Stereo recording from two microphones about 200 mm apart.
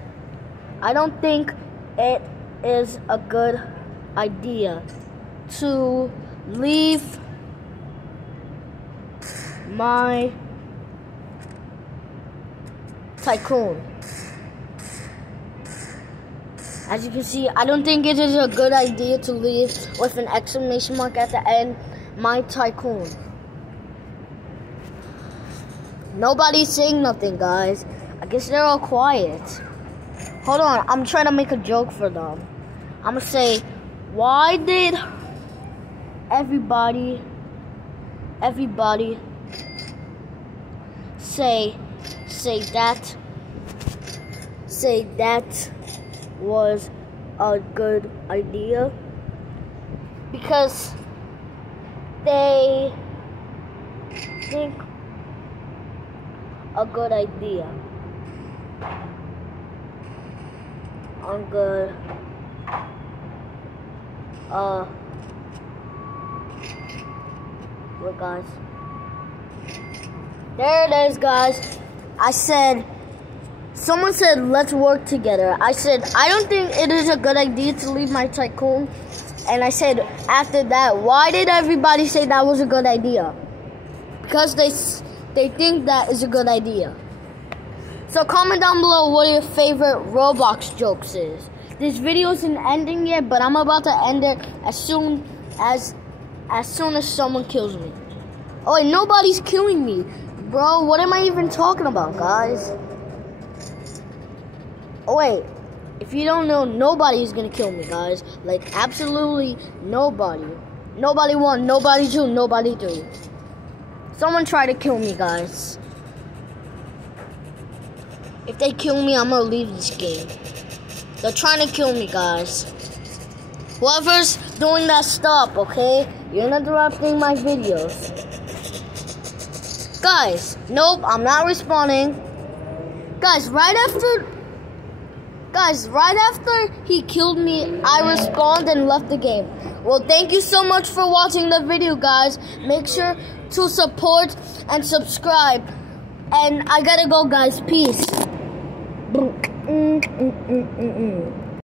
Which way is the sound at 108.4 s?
15° left (ahead or behind).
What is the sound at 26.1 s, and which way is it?
A woman's voice, 15° left (ahead or behind).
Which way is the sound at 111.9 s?
10° left (ahead or behind).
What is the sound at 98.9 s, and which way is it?
A woman's voice, 20° left (ahead or behind).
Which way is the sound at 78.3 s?
10° right (ahead or behind).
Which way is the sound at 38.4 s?
Centre (ahead or behind).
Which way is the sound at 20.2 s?
5° right (ahead or behind).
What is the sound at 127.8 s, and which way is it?
Vehicle, 35° right (ahead or behind).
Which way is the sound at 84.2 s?
20° left (ahead or behind).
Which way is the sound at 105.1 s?
10° left (ahead or behind).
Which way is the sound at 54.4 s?
5° right (ahead or behind).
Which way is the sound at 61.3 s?
Centre (ahead or behind).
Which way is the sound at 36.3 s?
15° left (ahead or behind).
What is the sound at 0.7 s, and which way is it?
A woman's voice, 10° left (ahead or behind).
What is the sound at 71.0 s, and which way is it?
A woman's voice, 10° left (ahead or behind).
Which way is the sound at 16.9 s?
15° left (ahead or behind).